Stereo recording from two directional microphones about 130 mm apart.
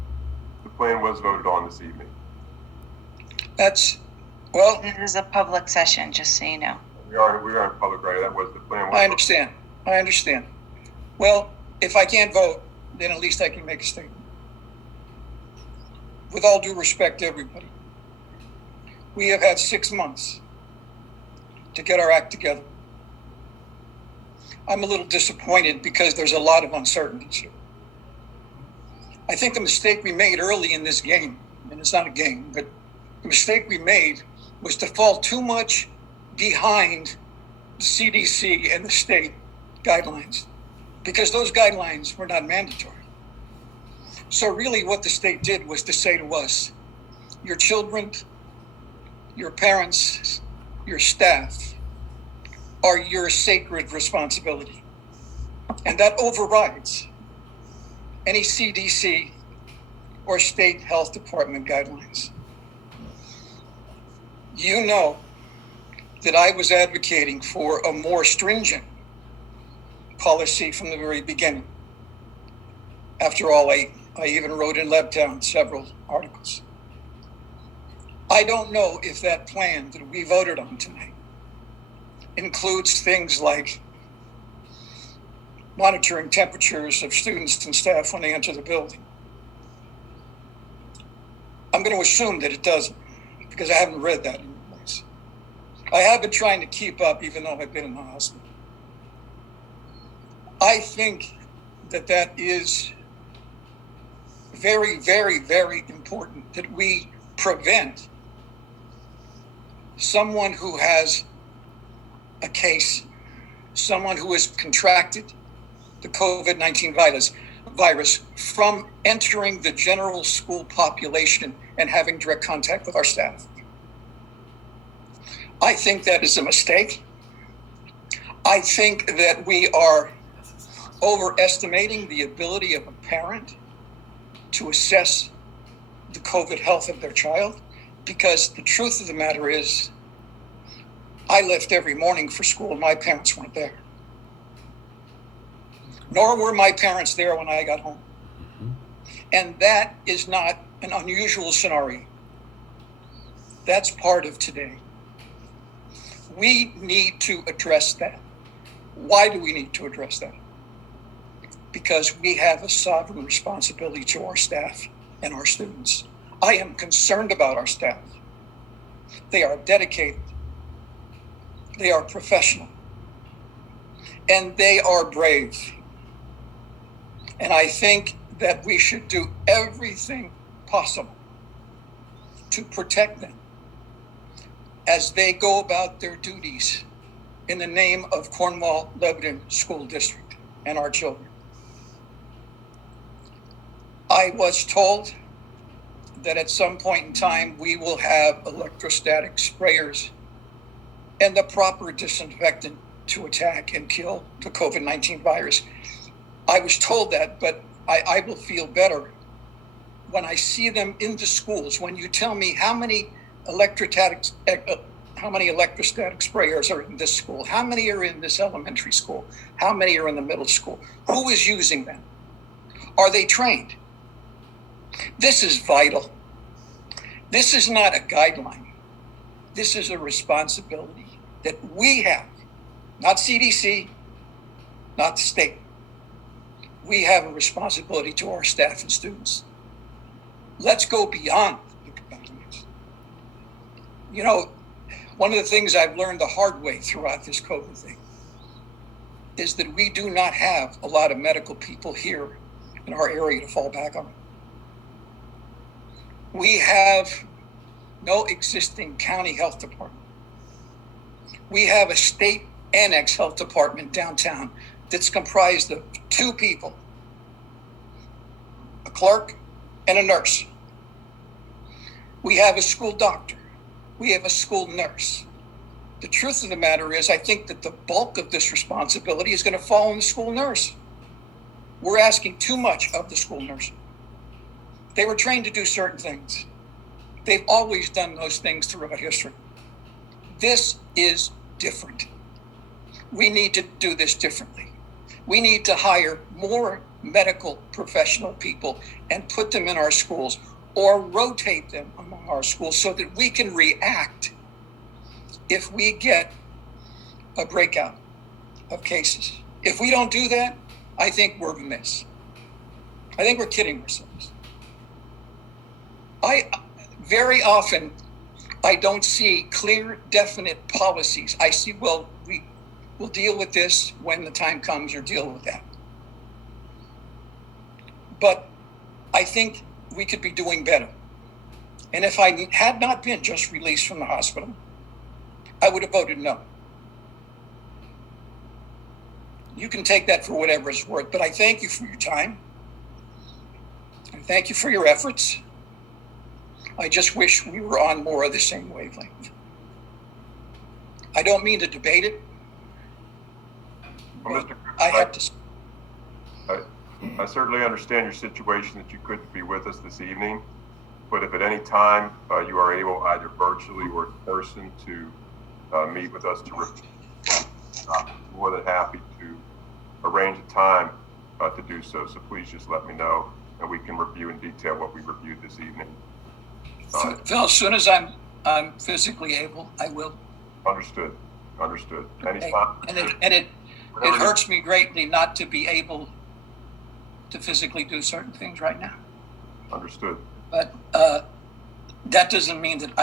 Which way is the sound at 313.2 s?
15° right (ahead or behind).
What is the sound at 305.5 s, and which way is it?
Speech, 15° right (ahead or behind).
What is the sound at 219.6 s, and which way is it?
A woman's voice, 15° right (ahead or behind).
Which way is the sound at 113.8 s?
20° right (ahead or behind).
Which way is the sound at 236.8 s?
15° right (ahead or behind).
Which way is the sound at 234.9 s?
15° right (ahead or behind).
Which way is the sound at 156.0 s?
15° right (ahead or behind).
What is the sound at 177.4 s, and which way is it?
Speech, 15° right (ahead or behind).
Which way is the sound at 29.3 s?
20° right (ahead or behind).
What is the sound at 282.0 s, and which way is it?
Speech, 15° right (ahead or behind).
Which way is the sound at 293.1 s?
15° right (ahead or behind).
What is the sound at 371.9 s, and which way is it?
A man's voice, 20° right (ahead or behind).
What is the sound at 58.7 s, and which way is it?
A woman's voice, 20° right (ahead or behind).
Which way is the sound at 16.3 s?
20° right (ahead or behind).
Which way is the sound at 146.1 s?
15° right (ahead or behind).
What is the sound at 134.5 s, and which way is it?
Speech, 20° right (ahead or behind).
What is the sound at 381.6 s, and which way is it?
A man's voice, 20° right (ahead or behind).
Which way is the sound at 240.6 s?
15° right (ahead or behind).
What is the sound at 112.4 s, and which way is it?
Speech, 20° right (ahead or behind).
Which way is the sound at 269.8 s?
15° right (ahead or behind).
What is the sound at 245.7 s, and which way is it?
A man's voice, 15° right (ahead or behind).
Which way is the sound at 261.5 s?
15° right (ahead or behind).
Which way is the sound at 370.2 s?
15° right (ahead or behind).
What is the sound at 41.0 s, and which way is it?
Speech, 25° right (ahead or behind).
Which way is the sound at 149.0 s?
15° right (ahead or behind).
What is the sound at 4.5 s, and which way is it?
A woman's voice, 25° right (ahead or behind).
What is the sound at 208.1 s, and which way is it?
Speech, 15° right (ahead or behind).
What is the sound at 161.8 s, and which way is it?
Speech, 15° right (ahead or behind).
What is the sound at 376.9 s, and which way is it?
A man's voice, 15° right (ahead or behind).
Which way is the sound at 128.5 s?
20° right (ahead or behind).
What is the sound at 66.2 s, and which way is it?
A woman's voice, 20° right (ahead or behind).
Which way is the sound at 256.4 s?
15° right (ahead or behind).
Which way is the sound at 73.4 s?
20° right (ahead or behind).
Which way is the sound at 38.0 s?
20° right (ahead or behind).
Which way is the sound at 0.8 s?
20° right (ahead or behind).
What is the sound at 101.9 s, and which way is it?
Speech, 20° right (ahead or behind).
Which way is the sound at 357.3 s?
15° right (ahead or behind).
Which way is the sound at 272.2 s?
15° right (ahead or behind).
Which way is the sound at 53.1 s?
20° right (ahead or behind).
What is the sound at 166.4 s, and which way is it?
Speech, 15° right (ahead or behind).